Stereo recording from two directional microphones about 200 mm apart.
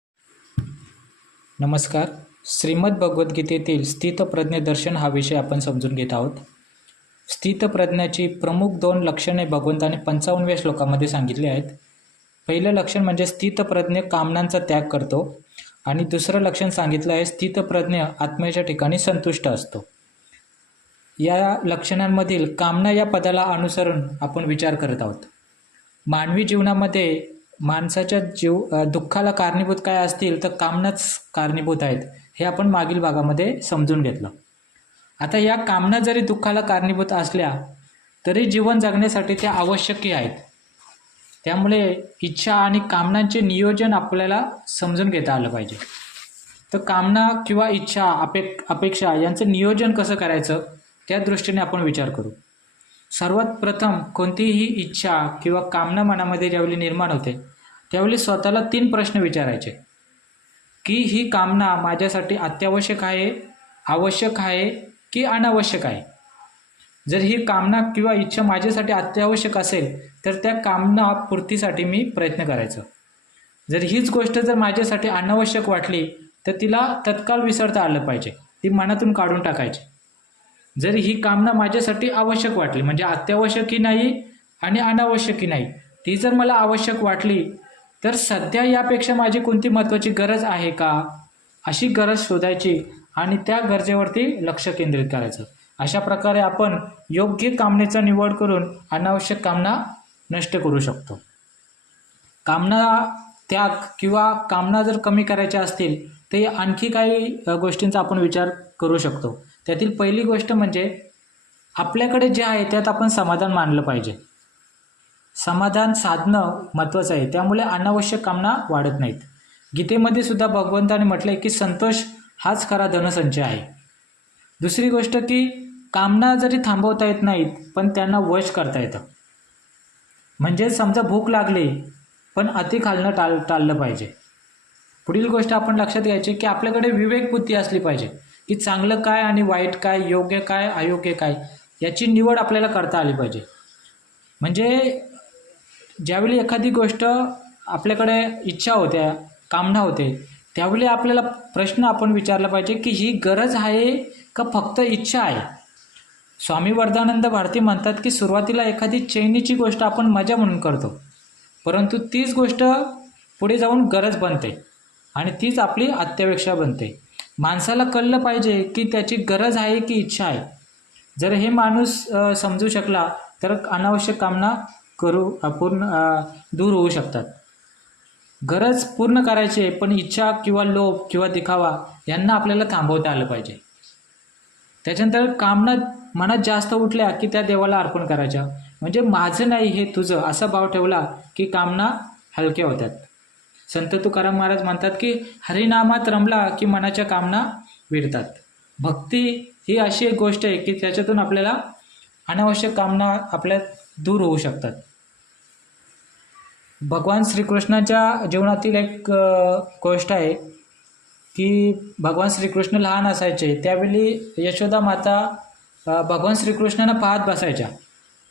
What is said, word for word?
नमस्कार. श्रीमद भगवद्गीतेतील स्थितप्रज्ञ दर्शन हा विषय आपण समजून घेत आहोत. स्थितप्रज्ञाची प्रमुख दोन लक्षणे भगवंताने पंचावन्नव्या श्लोकामध्ये सांगितली आहेत. पहिलं लक्षण म्हणजे स्थितप्रज्ञ कामनांचा त्याग करतो आणि दुसरं लक्षण सांगितलं आहे स्थितप्रज्ञ आत्म्याच्या ठिकाणी संतुष्ट असतो. या लक्षणांमधील कामना या पदाला अनुसरून आपण विचार करत आहोत. मानवी जीवनामध्ये माणसाच्या जीव दुःखाला कारणीभूत काय असतील तर कामनाच कारणीभूत आहेत, हे आपण मागील भागामध्ये समजून घेतलं. आता या कामना जरी दुःखाला कारणीभूत असल्या तरी जीवन जगण्यासाठी त्या आवश्यक आहेत. त्यामुळे इच्छा आणि कामनांचे नियोजन आपल्याला समजून घेता आलं पाहिजे. तर कामना किंवा इच्छा अपेक अपेक्षा यांचं नियोजन कसं करायचं त्या दृष्टीने आपण विचार करू. सर्वात प्रथम कोणतीही इच्छा किंवा कामना मनामध्ये ज्यावेळी निर्माण होते त्यावेळी स्वतःला तीन प्रश्न विचारायचे की ही कामना माझ्यासाठी अत्यावश्यक आहे, आवश्यक आहे की अनावश्यक आहे. जर ही कामना किंवा इच्छा माझ्यासाठी अत्यावश्यक असेल तर त्या कामना पूर्तीसाठी मी प्रयत्न करायचं. जर हीच गोष्ट जर माझ्यासाठी अनावश्यक वाटली तर तिला तत्काळ विसरता आलं पाहिजे, ती मनातून काढून टाकायची. जर ही कामना माझ्यासाठी आवश्यक वाटली म्हणजे अत्यावश्यकही नाही आणि अनावश्यकही नाही, ती जर मला आवश्यक वाटली तर सध्या यापेक्षा माझी कोणती महत्त्वाची गरज आहे का अशी गरज शोधायची आणि त्या गरजेवरती लक्ष केंद्रित करायचं. अशा प्रकारे आपण योग्य कामनेचा निवड करून अनावश्यक कामना नष्ट करू शकतो. कामना त्याग किंवा कामना जर कमी करायच्या असतील तर आणखी काही गोष्टींचा आपण विचार करू शकतो. त्यातील पहिली गोष्ट म्हणजे आपल्याकडे जे आहे त्यात आपण समाधान मानलं पाहिजे. समाधान साधणं महत्त्वाचं आहे, त्यामुळे अनावश्यक कामना वाढत नाहीत. गीतेमध्ये सुद्धा भगवंताने म्हटलं आहे की संतोष हाच खरा धनसंचय आहे. दुसरी गोष्ट की कामना जरी थांबवता येत नाहीत पण त्यांना वश करता येतं. म्हणजे समजा भूक लागली पण अति खाल्लं टाळ टाळलं पाहिजे. पुढील गोष्ट आपण लक्षात घ्यायची की आपल्याकडे विवेकबुद्धी असली पाहिजे की चांगलं काय आणि वाईट काय, योग्य काय अयोग्य काय याची निवड आपल्याला करता आली पाहिजे. म्हणजे ज्यावेळी एखादी गोष्ट आपल्याकडे इच्छा होत्या, कामना होते, त्यावेळी आपल्याला प्रश्न आपण विचारला पाहिजे की ही गरज आहे का फक्त इच्छा आहे. स्वामी वरदानंद भारती म्हणतात की सुरुवातीला एखादी चैनीची गोष्ट आपण मजा म्हणून करतो, परंतु तीच गोष्ट पुढे जाऊन गरज बनते आणि तीच आपली अत्यापेक्षा बनते. माणसाला कळलं पाहिजे की त्याची गरज आहे की इच्छा आहे. जर हे माणूस समजू शकला तर अनावश्यक कामना करू पूर्ण दूर होऊ शकतात. गरज पूर्ण करायची पण इच्छा किंवा लोभ किंवा दिखावा यांना आपल्याला थांबवता आलं पाहिजे. त्याच्यानंतर कामना मनात जास्त उठल्या की त्या देवाला अर्पण करायच्या. म्हणजे माझं नाही हे तुझं असा भाव ठेवला की कामना हलक्या होतात. संत तुकाराम महाराज म्हणतात की हरिनामात रमला की मनाच्या कामना विरतात. भक्ती ही अशी एक गोष्ट आहे की त्याच्यातून आपल्याला अनावश्यक कामना आपल्या दूर होऊ शकतात. भगवान श्रीकृष्णाच्या जीवनातील एक गोष्ट आहे की भगवान श्रीकृष्ण लहान असायचे त्यावेळी यशोदा माता भगवान श्रीकृष्णांना पाहत बसायच्या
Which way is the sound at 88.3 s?
25° left (ahead or behind).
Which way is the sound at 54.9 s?
25° left (ahead or behind).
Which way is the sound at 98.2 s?
15° left (ahead or behind).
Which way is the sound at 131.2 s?
15° left (ahead or behind).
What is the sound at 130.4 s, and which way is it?
Speech, 15° left (ahead or behind).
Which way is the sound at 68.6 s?
25° left (ahead or behind).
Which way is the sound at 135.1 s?
20° left (ahead or behind).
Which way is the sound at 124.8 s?
20° left (ahead or behind).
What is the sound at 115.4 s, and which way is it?
A man's voice, 15° left (ahead or behind).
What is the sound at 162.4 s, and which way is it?
A woman's voice, 20° left (ahead or behind).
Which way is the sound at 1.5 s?
20° left (ahead or behind).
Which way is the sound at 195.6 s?
25° left (ahead or behind).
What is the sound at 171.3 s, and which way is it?
A man's voice, 15° left (ahead or behind).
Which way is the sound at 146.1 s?
20° left (ahead or behind).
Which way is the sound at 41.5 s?
25° left (ahead or behind).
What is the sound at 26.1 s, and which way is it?
Speech, 20° left (ahead or behind).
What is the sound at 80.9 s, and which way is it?
A man's voice, 25° left (ahead or behind).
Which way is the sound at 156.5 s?
20° left (ahead or behind).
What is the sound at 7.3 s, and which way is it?
Speech, 20° left (ahead or behind).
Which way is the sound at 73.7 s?
25° left (ahead or behind).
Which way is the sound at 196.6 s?
25° left (ahead or behind).